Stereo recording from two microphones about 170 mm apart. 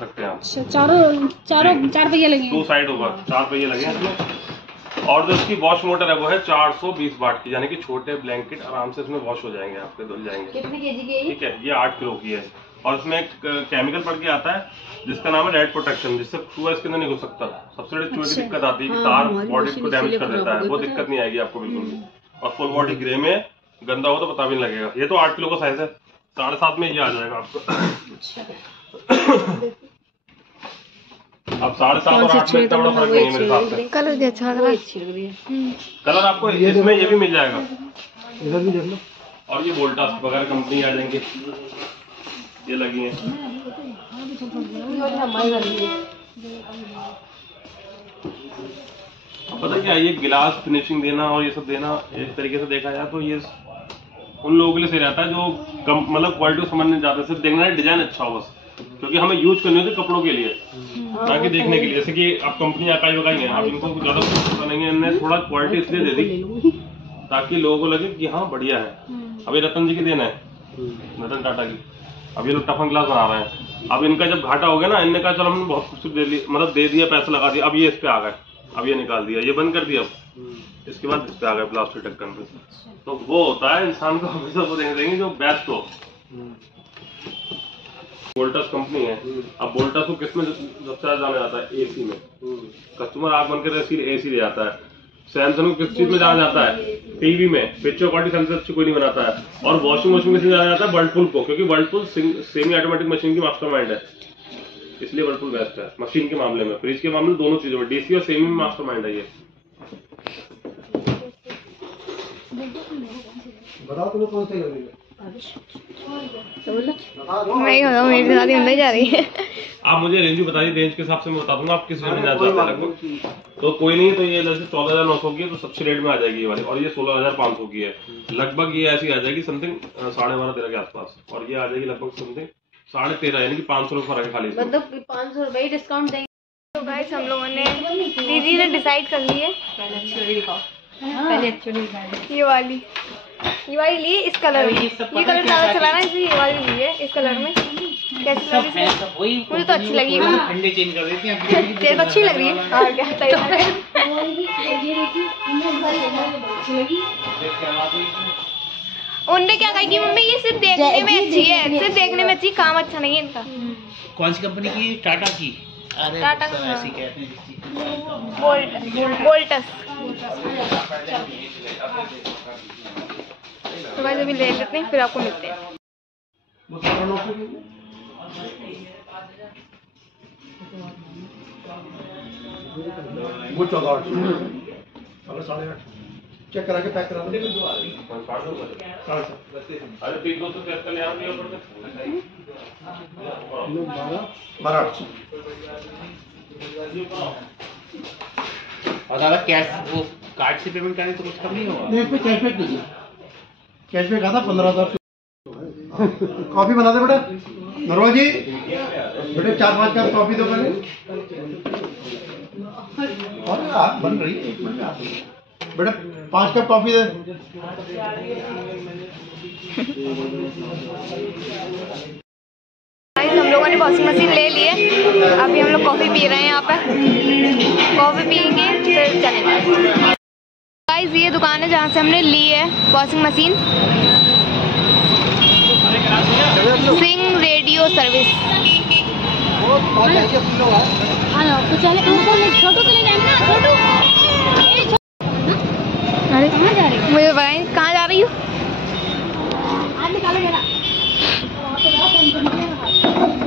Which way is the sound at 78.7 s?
Centre (ahead or behind).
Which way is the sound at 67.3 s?
25° right (ahead or behind).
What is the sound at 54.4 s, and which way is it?
A man's voice, 20° right (ahead or behind).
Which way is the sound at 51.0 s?
15° right (ahead or behind).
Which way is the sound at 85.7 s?
Centre (ahead or behind).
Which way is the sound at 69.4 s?
30° right (ahead or behind).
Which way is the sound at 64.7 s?
10° right (ahead or behind).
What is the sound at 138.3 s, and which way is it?
A woman's voice, 5° left (ahead or behind).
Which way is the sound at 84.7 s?
10° left (ahead or behind).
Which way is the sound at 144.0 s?
10° left (ahead or behind).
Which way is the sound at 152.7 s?
10° left (ahead or behind).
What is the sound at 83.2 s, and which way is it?
A man's voice, centre (ahead or behind).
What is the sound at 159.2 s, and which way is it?
A woman's voice, centre (ahead or behind).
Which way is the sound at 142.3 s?
15° left (ahead or behind).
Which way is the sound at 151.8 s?
30° right (ahead or behind).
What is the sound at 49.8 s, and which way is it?
A man's voice, 25° right (ahead or behind).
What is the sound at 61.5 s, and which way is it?
A man's voice, 50° right (ahead or behind).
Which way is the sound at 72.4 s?
15° right (ahead or behind).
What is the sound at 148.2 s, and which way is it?
Speech, 15° left (ahead or behind).